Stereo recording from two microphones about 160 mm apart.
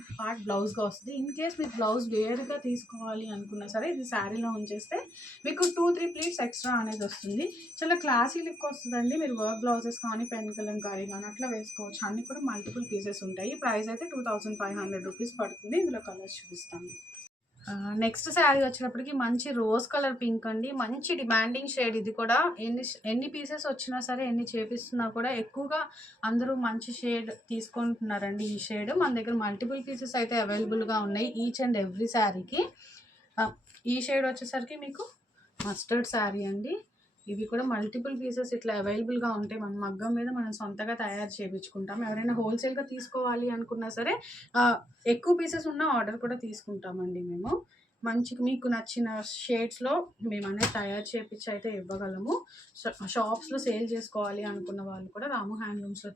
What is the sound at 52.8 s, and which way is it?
Speech, 10° left (ahead or behind).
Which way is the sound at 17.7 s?
5° left (ahead or behind).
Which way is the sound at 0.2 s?
15° left (ahead or behind).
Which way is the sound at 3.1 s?
5° left (ahead or behind).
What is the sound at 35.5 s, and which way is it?
A woman's voice, 15° left (ahead or behind).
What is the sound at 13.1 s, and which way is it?
Speech, centre (ahead or behind).